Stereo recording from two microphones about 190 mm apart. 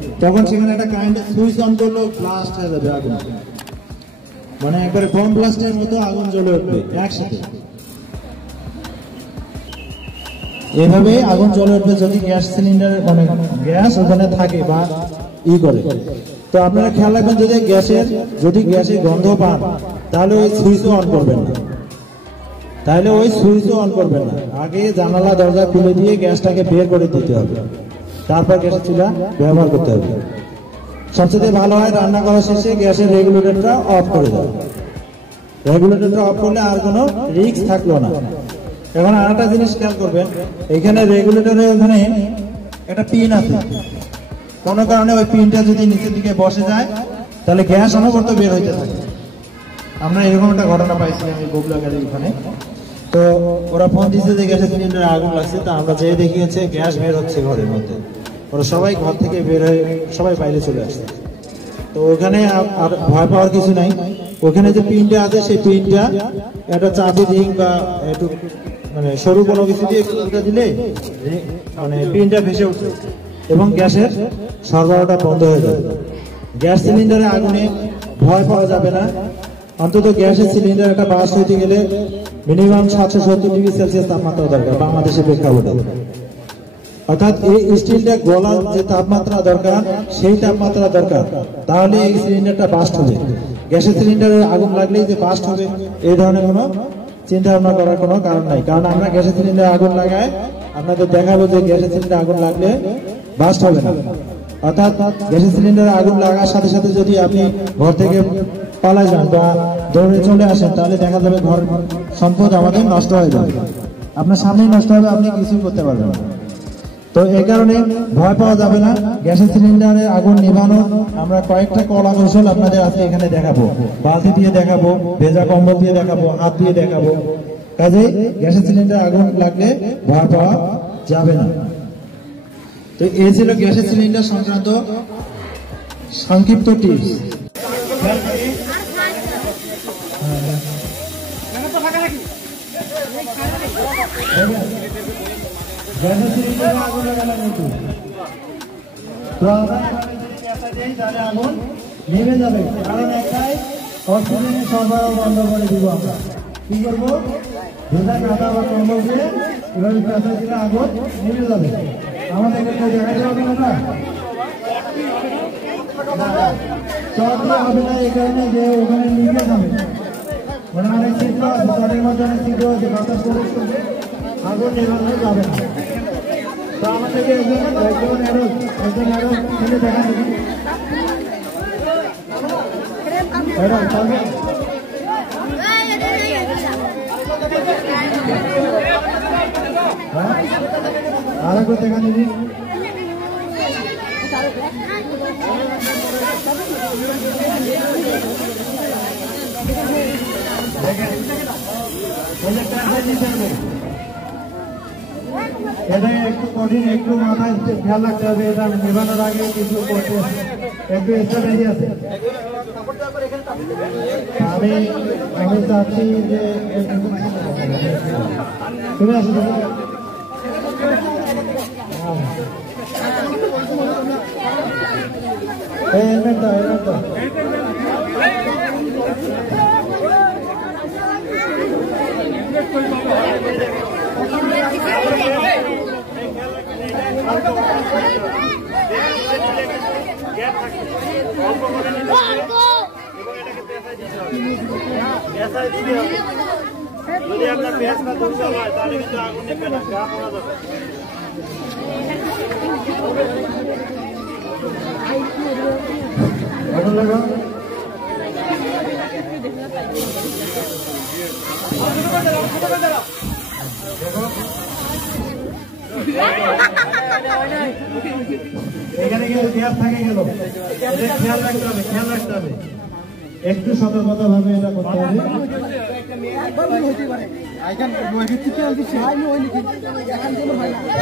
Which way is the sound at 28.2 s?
35° right (ahead or behind).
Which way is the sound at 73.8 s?
35° right (ahead or behind).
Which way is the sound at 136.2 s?
55° left (ahead or behind).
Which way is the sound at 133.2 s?
50° left (ahead or behind).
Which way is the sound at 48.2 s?
30° right (ahead or behind).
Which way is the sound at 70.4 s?
35° right (ahead or behind).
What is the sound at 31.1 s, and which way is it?
A man's voice, 35° right (ahead or behind).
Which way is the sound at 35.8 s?
35° right (ahead or behind).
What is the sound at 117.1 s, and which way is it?
A man's voice, centre (ahead or behind).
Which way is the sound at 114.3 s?
10° right (ahead or behind).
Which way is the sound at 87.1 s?
35° right (ahead or behind).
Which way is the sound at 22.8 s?
35° right (ahead or behind).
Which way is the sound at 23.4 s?
35° right (ahead or behind).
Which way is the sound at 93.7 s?
35° right (ahead or behind).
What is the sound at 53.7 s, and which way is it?
A man's voice, 35° right (ahead or behind).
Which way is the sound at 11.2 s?
30° right (ahead or behind).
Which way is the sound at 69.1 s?
35° right (ahead or behind).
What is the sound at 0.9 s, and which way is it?
A man's voice, 35° right (ahead or behind).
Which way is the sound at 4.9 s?
40° right (ahead or behind).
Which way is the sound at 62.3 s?
35° right (ahead or behind).